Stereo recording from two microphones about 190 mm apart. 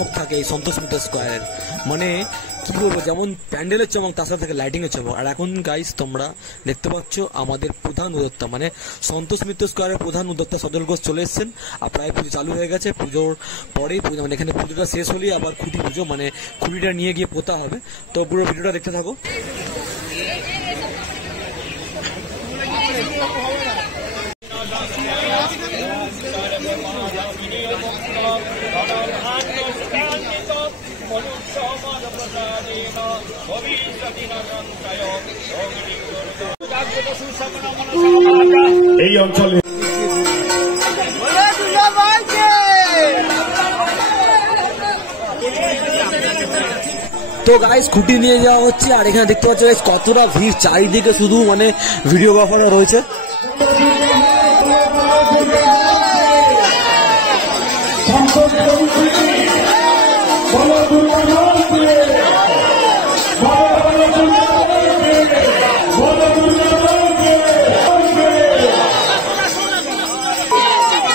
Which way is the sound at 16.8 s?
60° left (ahead or behind).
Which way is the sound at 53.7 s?
70° right (ahead or behind).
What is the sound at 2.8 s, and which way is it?
Speech, 55° left (ahead or behind).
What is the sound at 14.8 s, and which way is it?
Speech, 60° left (ahead or behind).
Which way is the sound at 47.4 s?
55° left (ahead or behind).